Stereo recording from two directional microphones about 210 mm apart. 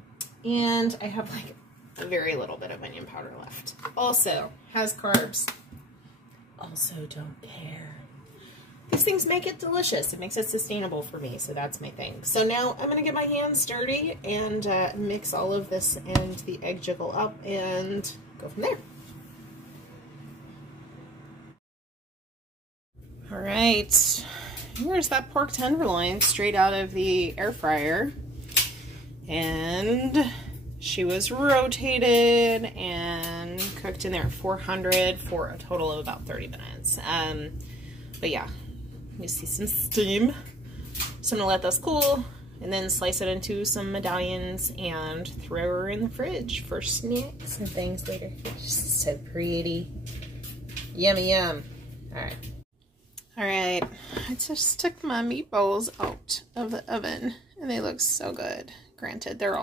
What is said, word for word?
And I have like a very little bit of onion powder left. Also has carbs. Also don't care. These things make it delicious. It makes it sustainable for me, so that's my thing. So now I'm gonna get my hands dirty and uh, mix all of this and the egg jiggle up and go from there. All right, here's that pork tenderloin straight out of the air fryer. And she was rotated and cooked in there at four hundred for a total of about thirty minutes. Um, but yeah, you see some steam. So I'm gonna let this cool and then slice it into some medallions and throw her in the fridge for snacks and things later. Just so pretty. Yummy yum. All right. All right, I just took my meatballs out of the oven and they look so good. Granted, they're all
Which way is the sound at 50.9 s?
15° right (ahead or behind).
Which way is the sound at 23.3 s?
Centre (ahead or behind).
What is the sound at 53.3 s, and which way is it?
Speech, 5° left (ahead or behind).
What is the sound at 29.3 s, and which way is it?
A woman's voice, centre (ahead or behind).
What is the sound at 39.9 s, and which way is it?
Speech, centre (ahead or behind).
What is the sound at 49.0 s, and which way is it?
Speech, 15° right (ahead or behind).